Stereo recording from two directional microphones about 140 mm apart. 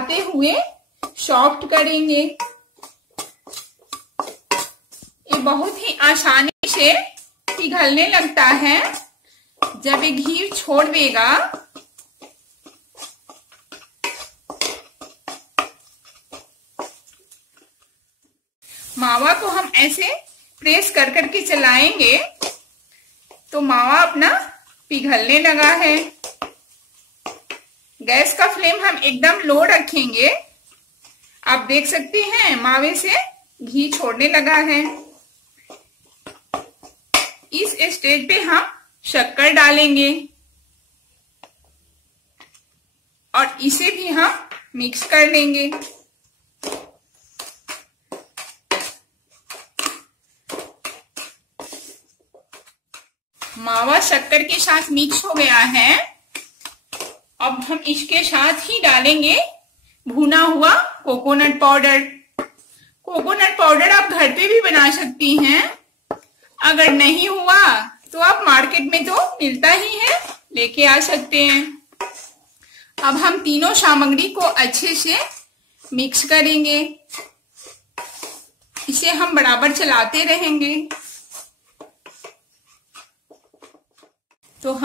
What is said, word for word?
हुए सॉफ्ट करेंगे। ये बहुत ही आसानी से पिघलने लगता है। जब ये घी छोड़ देगा मावा को हम ऐसे प्रेस कर करके चलाएंगे तो मावा अपना पिघलने लगा है। गैस का फ्लेम हम एकदम लो रखेंगे। आप देख सकते हैं मावे से घी छोड़ने लगा है। इस स्टेज पे हम शक्कर डालेंगे और इसे भी हम मिक्स कर लेंगे। मावा शक्कर के साथ मिक्स हो गया है। अब हम इसके साथ ही डालेंगे भुना हुआ कोकोनट पाउडर। कोकोनट पाउडर आप घर पे भी बना सकती हैं। अगर नहीं हुआ तो आप मार्केट में तो मिलता ही है, लेके आ सकते हैं। अब हम तीनों सामग्री को अच्छे से मिक्स करेंगे। इसे हम बराबर चलाते रहेंगे।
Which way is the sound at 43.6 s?
20° right (ahead or behind).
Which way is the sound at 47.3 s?
20° right (ahead or behind).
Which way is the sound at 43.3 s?
10° right (ahead or behind).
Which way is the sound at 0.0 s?
30° right (ahead or behind).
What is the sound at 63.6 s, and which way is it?
A woman's voice, 30° right (ahead or behind).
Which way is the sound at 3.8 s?
20° right (ahead or behind).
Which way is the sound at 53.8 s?
40° right (ahead or behind).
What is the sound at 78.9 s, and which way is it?
A woman's voice, 35° right (ahead or behind).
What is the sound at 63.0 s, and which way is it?
A woman's voice, 30° right (ahead or behind).